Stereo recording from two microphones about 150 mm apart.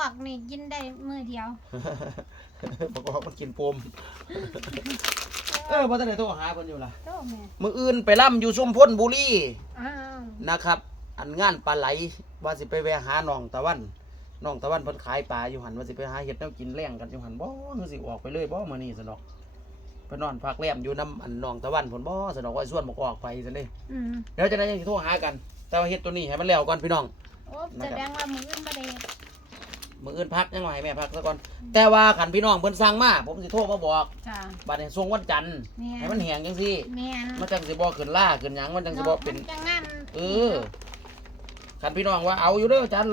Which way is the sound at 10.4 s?
30° right (ahead or behind).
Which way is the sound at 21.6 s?
25° right (ahead or behind).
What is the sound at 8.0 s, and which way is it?
Speech, 15° right (ahead or behind).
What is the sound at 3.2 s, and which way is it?
Speech, 35° right (ahead or behind).